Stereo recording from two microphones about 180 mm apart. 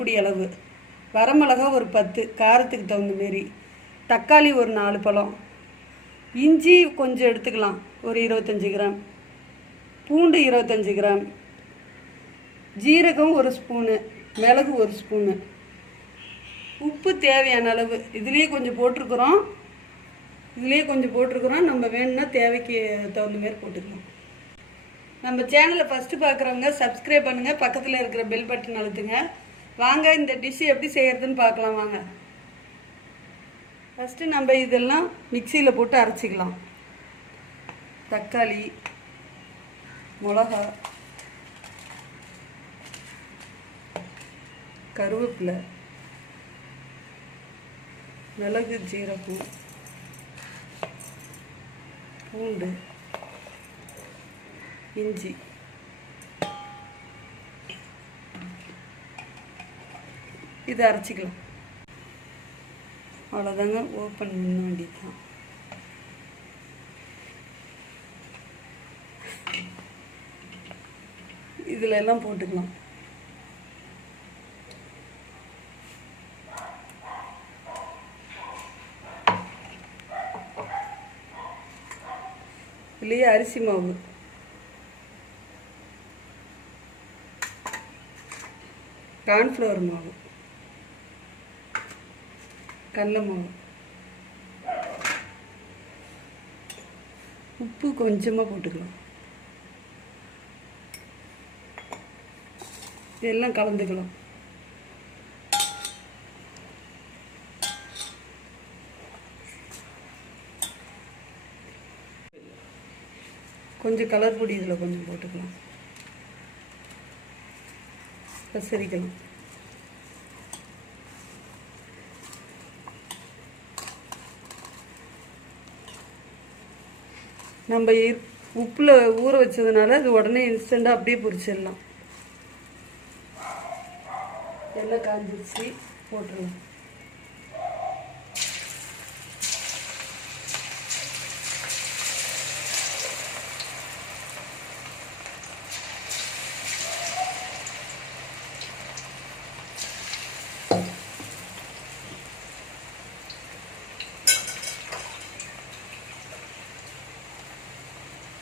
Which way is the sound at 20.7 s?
60° right (ahead or behind).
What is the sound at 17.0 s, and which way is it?
A woman's voice, 45° right (ahead or behind).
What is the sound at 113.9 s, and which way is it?
A woman's voice, 65° right (ahead or behind).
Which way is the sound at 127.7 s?
60° right (ahead or behind).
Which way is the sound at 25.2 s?
55° right (ahead or behind).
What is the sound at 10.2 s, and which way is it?
A woman's voice, 45° right (ahead or behind).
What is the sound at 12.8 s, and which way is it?
A woman's voice, 45° right (ahead or behind).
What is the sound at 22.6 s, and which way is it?
A woman's voice, 65° right (ahead or behind).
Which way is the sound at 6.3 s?
45° right (ahead or behind).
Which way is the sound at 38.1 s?
60° right (ahead or behind).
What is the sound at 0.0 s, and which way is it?
A woman's voice, 40° right (ahead or behind).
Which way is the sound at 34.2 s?
55° right (ahead or behind).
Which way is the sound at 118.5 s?
65° right (ahead or behind).